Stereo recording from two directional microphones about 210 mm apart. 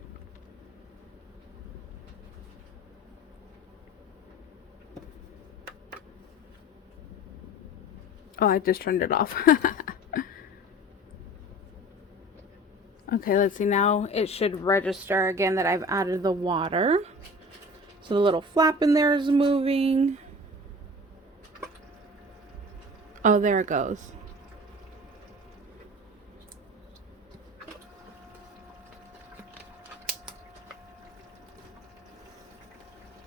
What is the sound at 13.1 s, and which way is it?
Speech, 45° left (ahead or behind).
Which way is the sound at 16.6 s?
25° right (ahead or behind).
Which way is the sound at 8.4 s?
40° left (ahead or behind).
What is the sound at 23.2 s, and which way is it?
Speech, 35° right (ahead or behind).